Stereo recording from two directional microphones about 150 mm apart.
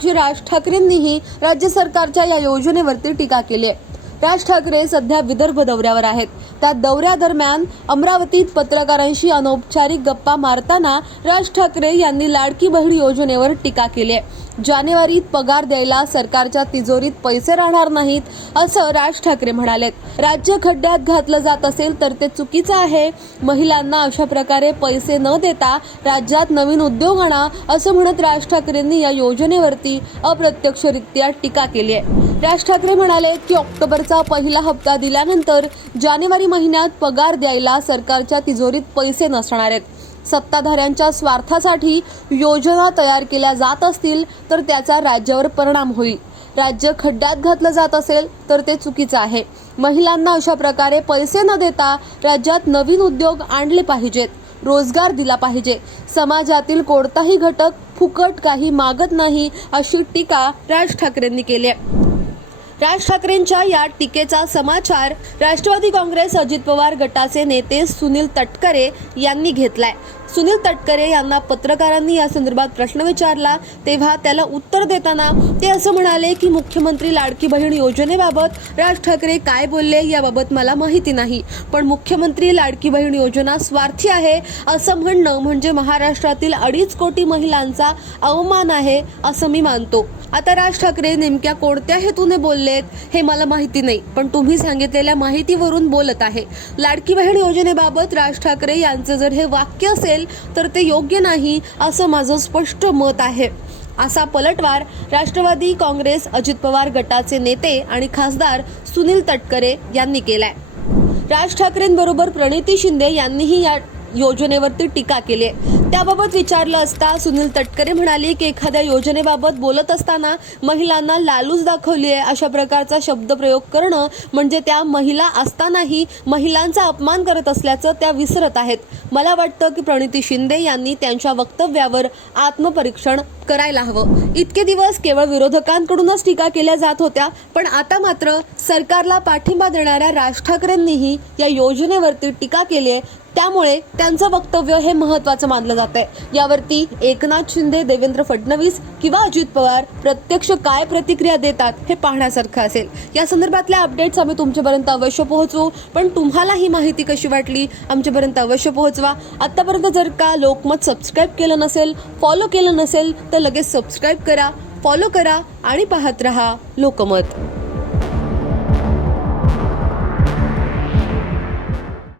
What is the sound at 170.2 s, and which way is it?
Music, centre (ahead or behind).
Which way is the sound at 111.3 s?
45° right (ahead or behind).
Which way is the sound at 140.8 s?
50° right (ahead or behind).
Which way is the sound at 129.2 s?
50° right (ahead or behind).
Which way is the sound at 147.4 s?
35° right (ahead or behind).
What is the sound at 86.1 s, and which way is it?
A woman's voice, 55° right (ahead or behind).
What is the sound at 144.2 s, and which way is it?
A woman's voice, 45° right (ahead or behind).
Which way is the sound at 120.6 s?
45° right (ahead or behind).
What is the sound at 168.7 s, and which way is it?
Music, centre (ahead or behind).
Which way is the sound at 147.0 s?
55° right (ahead or behind).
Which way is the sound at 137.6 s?
80° right.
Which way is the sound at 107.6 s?
60° right (ahead or behind).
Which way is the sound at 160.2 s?
50° right (ahead or behind).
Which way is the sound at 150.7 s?
40° right (ahead or behind).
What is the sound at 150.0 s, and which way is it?
A woman's voice, 35° right (ahead or behind).